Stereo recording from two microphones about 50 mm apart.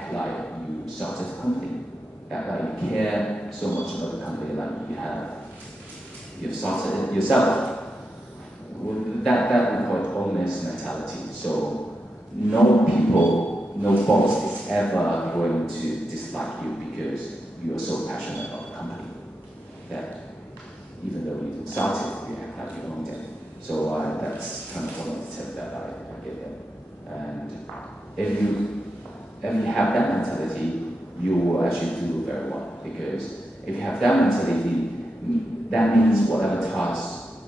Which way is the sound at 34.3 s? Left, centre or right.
Left.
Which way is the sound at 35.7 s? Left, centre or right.
Left.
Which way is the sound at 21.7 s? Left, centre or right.
Left.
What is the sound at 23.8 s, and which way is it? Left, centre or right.
Speech, left.